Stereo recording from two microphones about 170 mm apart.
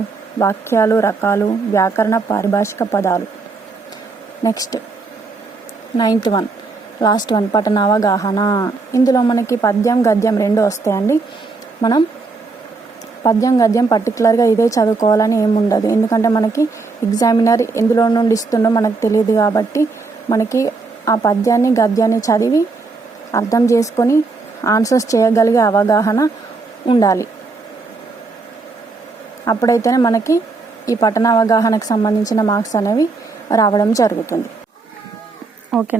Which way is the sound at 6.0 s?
25° left (ahead or behind).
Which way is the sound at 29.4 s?
20° left (ahead or behind).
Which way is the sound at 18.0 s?
25° left (ahead or behind).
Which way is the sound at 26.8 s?
30° left (ahead or behind).